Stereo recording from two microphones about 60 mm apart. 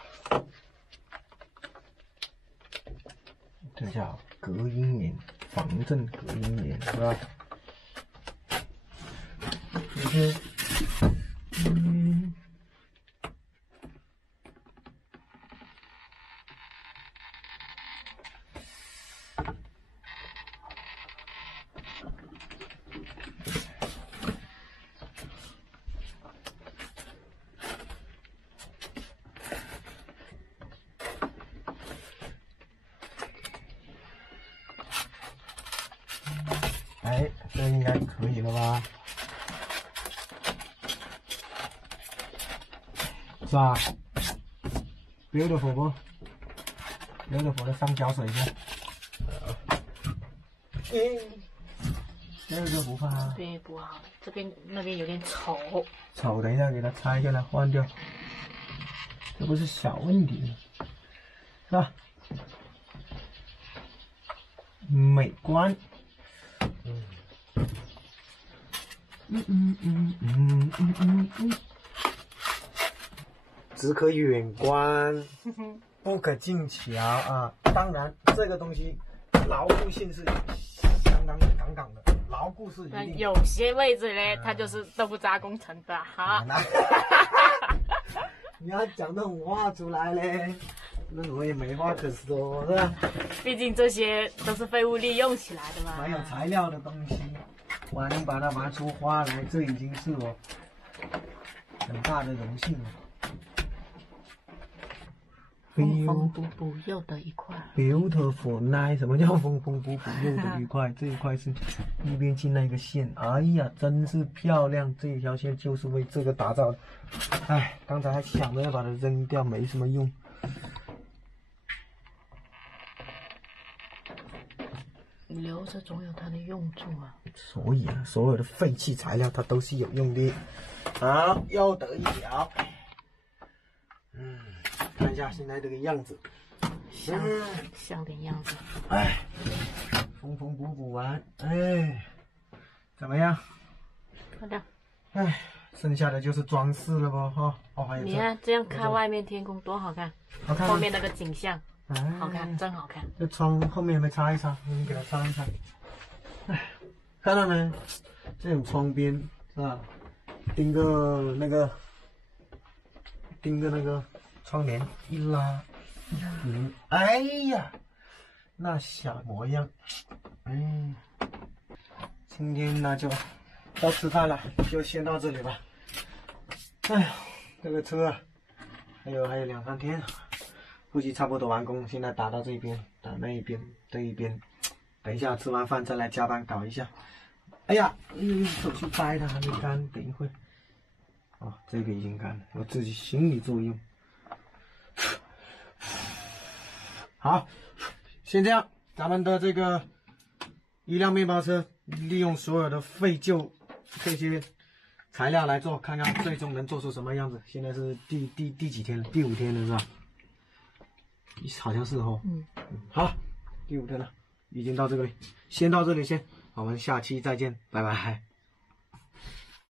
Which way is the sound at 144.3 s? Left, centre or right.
Centre.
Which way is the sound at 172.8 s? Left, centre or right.
Centre.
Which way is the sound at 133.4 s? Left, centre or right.
Centre.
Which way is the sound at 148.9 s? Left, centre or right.
Centre.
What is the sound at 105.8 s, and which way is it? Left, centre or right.
Speech, right.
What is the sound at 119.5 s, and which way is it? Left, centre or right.
Speech, right.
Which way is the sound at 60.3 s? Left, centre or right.
Centre.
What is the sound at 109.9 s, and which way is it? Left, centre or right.
Speech, centre.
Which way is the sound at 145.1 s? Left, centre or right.
Centre.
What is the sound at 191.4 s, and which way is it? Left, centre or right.
Speech, centre.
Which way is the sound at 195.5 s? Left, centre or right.
Centre.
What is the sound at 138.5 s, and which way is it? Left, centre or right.
Speech, centre.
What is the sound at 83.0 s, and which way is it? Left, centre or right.
Speech, centre.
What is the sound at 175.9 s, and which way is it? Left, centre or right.
Printer, centre.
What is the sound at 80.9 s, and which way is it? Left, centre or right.
Music, centre.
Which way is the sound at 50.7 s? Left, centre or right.
Centre.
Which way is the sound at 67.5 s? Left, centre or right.
Centre.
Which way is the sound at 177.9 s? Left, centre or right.
Centre.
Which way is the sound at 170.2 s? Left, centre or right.
Left.